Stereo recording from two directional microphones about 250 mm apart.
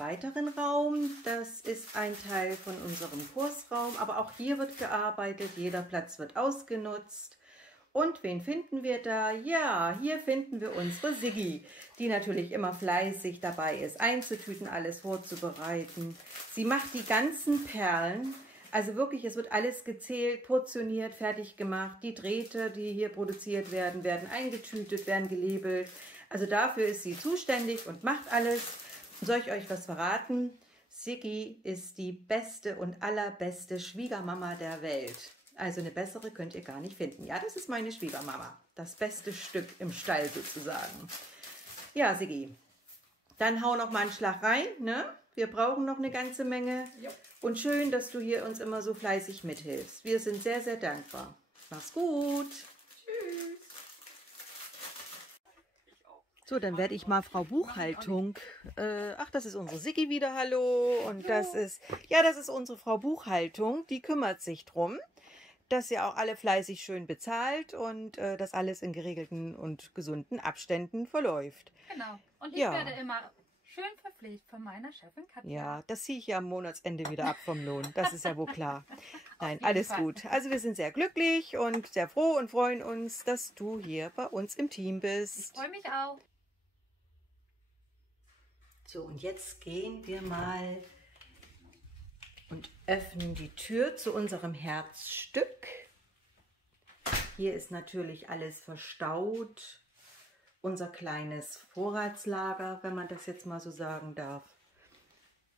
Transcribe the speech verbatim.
weiteren Raum. Das ist ein Teil von unserem Kursraum, aber auch hier wird gearbeitet, jeder Platz wird ausgenutzt. Und wen finden wir da? Ja, hier finden wir unsere Siggi, die natürlich immer fleißig dabei ist, einzutüten, alles vorzubereiten. Sie macht die ganzen Perlen, also wirklich, es wird alles gezählt, portioniert, fertig gemacht. Die Drähte, die hier produziert werden, werden eingetütet, werden gelabelt. Also dafür ist sie zuständig und macht alles. Soll ich euch was verraten? Siggi ist die beste und allerbeste Schwiegermama der Welt. Also eine bessere könnt ihr gar nicht finden. Ja, das ist meine Schwiegermama. Das beste Stück im Stall sozusagen. Ja, Siggi. Dann hau noch mal einen Schlag rein, ne? Wir brauchen noch eine ganze Menge. Ja. Und schön, dass du hier uns immer so fleißig mithilfst. Wir sind sehr, sehr dankbar. Mach's gut. Tschüss. So, dann werde ich mal Frau Buchhaltung, äh, ach, das ist unsere Siggi wieder, hallo. Und das ist, ja, das ist unsere Frau Buchhaltung, die kümmert sich drum, dass ihr auch alle fleißig schön bezahlt und äh, dass alles in geregelten und gesunden Abständen verläuft. Genau. Und ich ja. werde immer schön verpflegt von meiner Chefin Katja. Ja, das ziehe ich ja am Monatsende wieder ab vom Lohn. Das ist ja wohl klar. Nein, alles Fall. gut. Also wir sind sehr glücklich und sehr froh und freuen uns, dass du hier bei uns im Team bist. Ich freue mich auch. So, und jetzt gehen wir mal und öffnen die Tür zu unserem Herzstück. Hier ist natürlich alles verstaut. Unser kleines Vorratslager, wenn man das jetzt mal so sagen darf.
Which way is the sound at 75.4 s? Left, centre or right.
Centre.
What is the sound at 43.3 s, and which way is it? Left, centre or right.
Speech, centre.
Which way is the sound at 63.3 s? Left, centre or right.
Centre.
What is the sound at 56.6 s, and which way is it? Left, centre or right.
Speech, centre.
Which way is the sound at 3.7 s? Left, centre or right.
Centre.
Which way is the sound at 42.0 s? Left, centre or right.
Centre.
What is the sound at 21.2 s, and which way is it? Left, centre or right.
A woman's voice, centre.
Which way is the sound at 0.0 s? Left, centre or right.
Centre.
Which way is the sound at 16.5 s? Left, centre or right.
Centre.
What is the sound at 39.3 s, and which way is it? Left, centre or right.
A woman's voice, centre.